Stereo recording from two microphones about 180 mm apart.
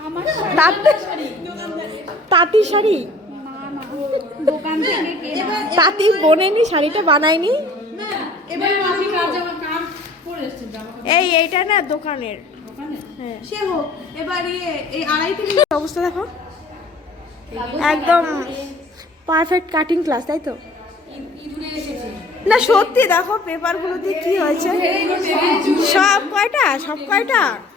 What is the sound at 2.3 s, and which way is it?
A woman's voice, 30° right (ahead or behind).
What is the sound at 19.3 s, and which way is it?
A woman's voice, 20° right (ahead or behind).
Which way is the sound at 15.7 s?
Centre (ahead or behind).